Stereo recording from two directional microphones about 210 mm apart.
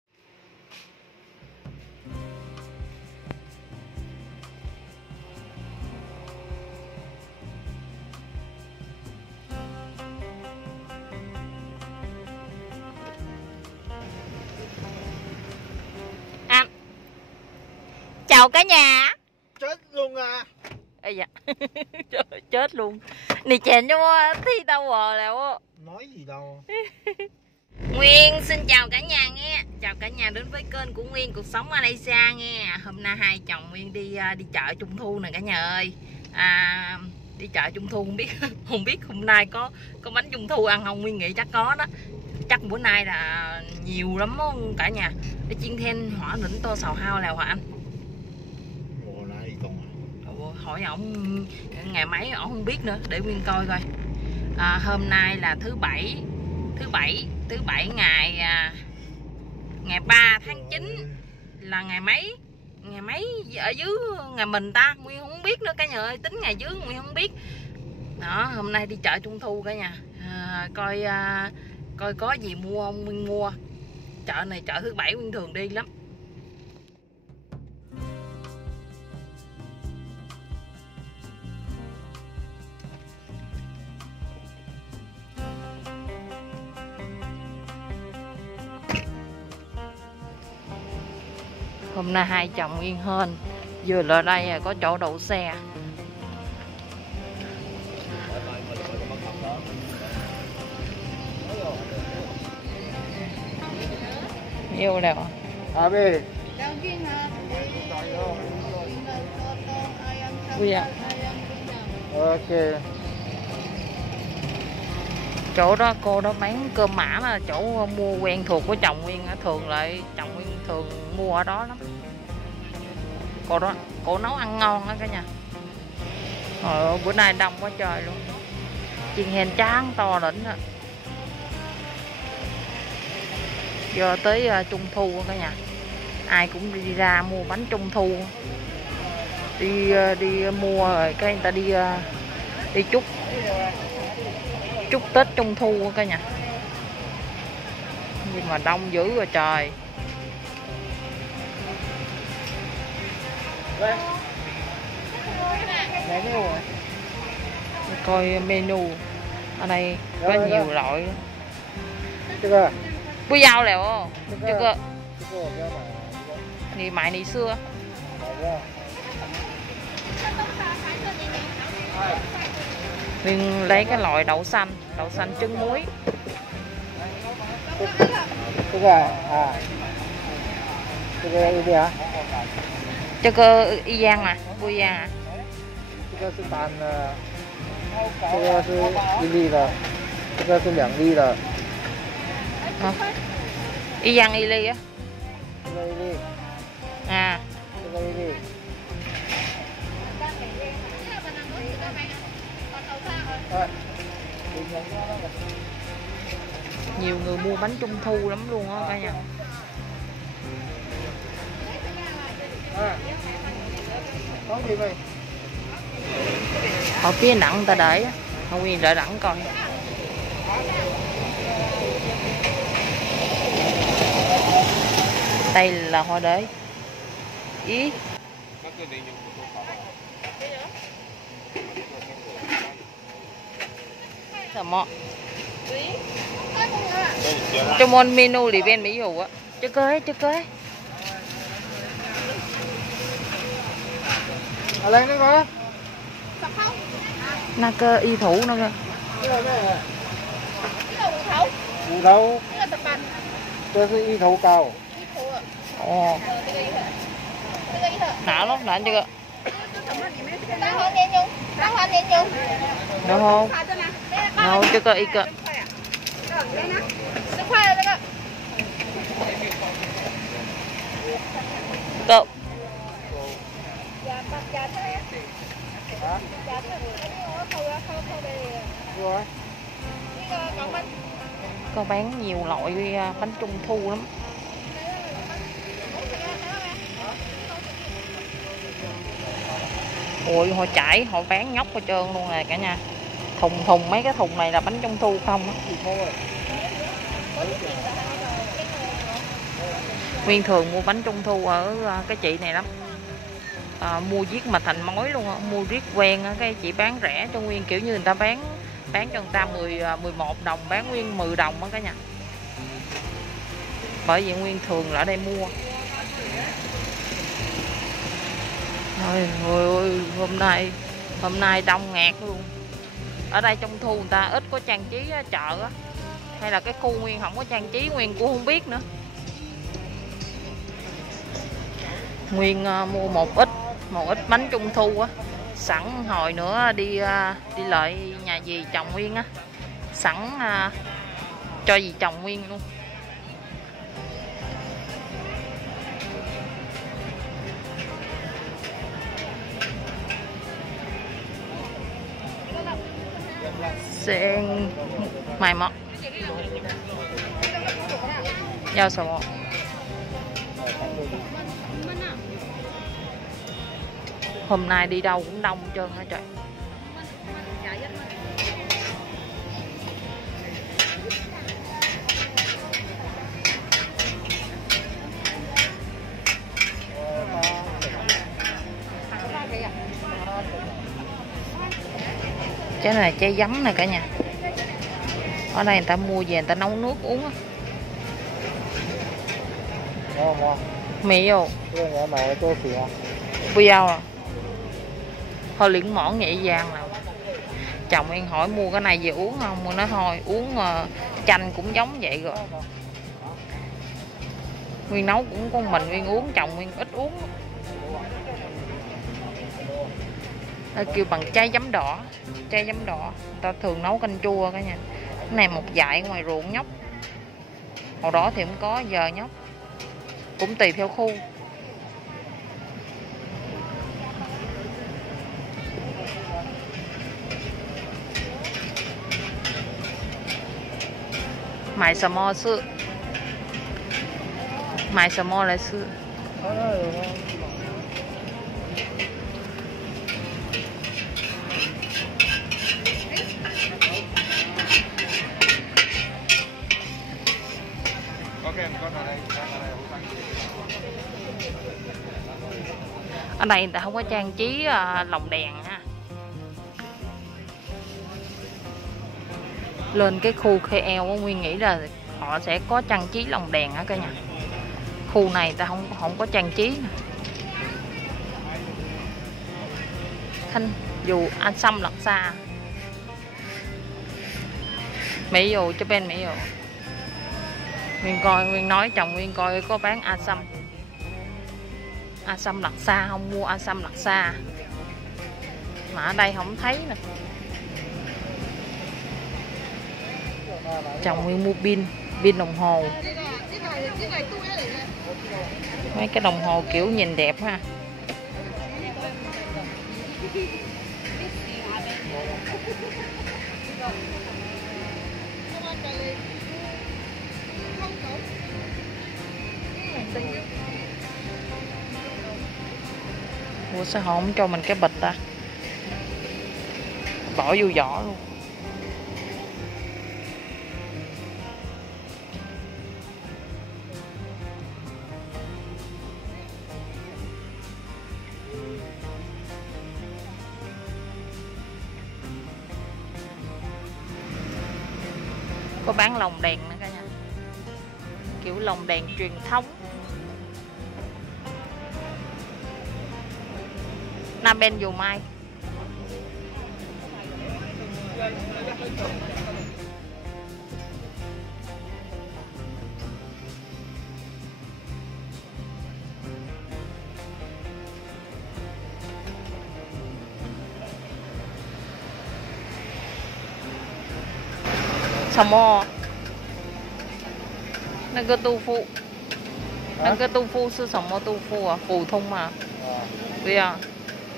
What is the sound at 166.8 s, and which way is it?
Speech, centre (ahead or behind).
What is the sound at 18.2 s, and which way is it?
Speech, 30° right (ahead or behind).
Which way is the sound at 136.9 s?
10° left (ahead or behind).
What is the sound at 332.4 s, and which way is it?
Speech, 5° right (ahead or behind).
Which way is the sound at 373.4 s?
45° right (ahead or behind).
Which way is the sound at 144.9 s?
5° left (ahead or behind).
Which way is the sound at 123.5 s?
10° right (ahead or behind).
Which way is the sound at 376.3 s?
40° right (ahead or behind).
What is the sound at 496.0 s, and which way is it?
A woman's voice, 5° right (ahead or behind).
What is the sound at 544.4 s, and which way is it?
Speech, 15° right (ahead or behind).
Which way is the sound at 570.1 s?
Centre (ahead or behind).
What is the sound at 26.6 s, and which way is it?
Speech, 25° right (ahead or behind).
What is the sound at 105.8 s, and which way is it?
Speech, 55° left (ahead or behind).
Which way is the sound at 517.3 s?
Centre (ahead or behind).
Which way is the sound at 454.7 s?
Centre (ahead or behind).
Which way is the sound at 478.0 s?
Centre (ahead or behind).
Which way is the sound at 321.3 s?
5° right (ahead or behind).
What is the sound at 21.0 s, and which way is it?
Speech, 25° right (ahead or behind).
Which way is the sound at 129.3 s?
5° right (ahead or behind).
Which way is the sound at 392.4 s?
30° right (ahead or behind).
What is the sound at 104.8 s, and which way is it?
Speech, 15° left (ahead or behind).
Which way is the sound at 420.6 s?
Centre (ahead or behind).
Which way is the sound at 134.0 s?
Centre (ahead or behind).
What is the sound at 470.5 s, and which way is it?
Speech, 15° right (ahead or behind).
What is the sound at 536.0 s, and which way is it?
Speech, 15° right (ahead or behind).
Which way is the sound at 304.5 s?
5° right (ahead or behind).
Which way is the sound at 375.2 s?
40° right (ahead or behind).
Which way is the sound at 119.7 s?
5° right (ahead or behind).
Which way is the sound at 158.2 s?
5° right (ahead or behind).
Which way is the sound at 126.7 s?
10° right (ahead or behind).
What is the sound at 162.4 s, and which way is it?
Speech, 20° right (ahead or behind).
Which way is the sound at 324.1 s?
20° right (ahead or behind).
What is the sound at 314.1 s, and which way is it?
Speech, 5° right (ahead or behind).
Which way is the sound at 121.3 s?
10° right (ahead or behind).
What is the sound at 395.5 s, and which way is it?
Speech, 10° right (ahead or behind).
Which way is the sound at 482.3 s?
10° right (ahead or behind).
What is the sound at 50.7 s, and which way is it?
Speech, centre (ahead or behind).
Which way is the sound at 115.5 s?
10° right (ahead or behind).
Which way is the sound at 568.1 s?
5° right (ahead or behind).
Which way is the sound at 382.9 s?
Centre (ahead or behind).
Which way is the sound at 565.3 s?
10° right (ahead or behind).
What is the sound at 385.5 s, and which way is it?
Speech, centre (ahead or behind).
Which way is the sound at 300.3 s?
10° right (ahead or behind).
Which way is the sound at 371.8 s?
40° right (ahead or behind).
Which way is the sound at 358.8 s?
5° right (ahead or behind).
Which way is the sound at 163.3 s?
5° right (ahead or behind).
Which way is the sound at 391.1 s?
10° right (ahead or behind).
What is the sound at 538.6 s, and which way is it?
Speech, 20° right (ahead or behind).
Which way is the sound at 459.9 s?
15° right (ahead or behind).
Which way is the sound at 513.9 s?
Centre (ahead or behind).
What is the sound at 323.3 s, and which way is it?
Speech, 10° right (ahead or behind).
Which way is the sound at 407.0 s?
Centre (ahead or behind).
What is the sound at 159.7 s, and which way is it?
Speech, 5° right (ahead or behind).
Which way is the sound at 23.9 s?
35° right (ahead or behind).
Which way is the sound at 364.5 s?
5° right (ahead or behind).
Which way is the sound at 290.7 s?
Centre (ahead or behind).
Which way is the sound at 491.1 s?
10° right (ahead or behind).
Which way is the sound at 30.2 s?
Centre (ahead or behind).